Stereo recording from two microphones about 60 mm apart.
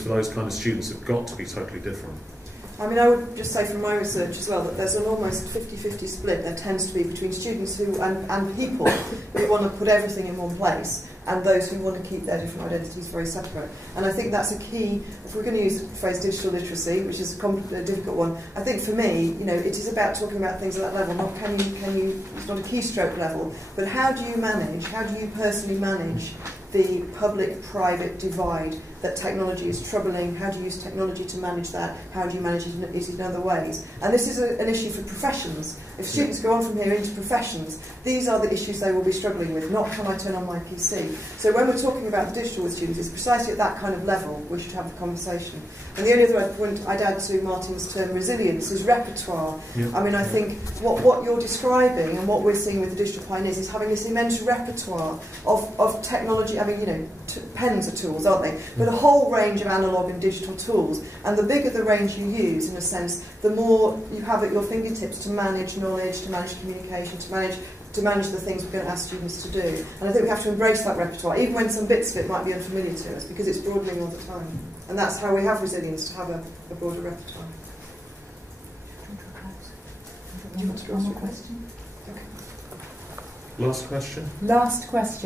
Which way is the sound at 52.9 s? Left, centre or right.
Right.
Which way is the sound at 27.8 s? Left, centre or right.
Right.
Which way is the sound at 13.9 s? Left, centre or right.
Right.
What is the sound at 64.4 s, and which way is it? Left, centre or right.
A woman's voice, right.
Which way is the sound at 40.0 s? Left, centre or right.
Right.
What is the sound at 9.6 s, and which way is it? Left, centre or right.
A woman's voice, right.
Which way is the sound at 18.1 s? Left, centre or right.
Right.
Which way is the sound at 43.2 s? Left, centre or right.
Right.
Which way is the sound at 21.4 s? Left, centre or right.
Right.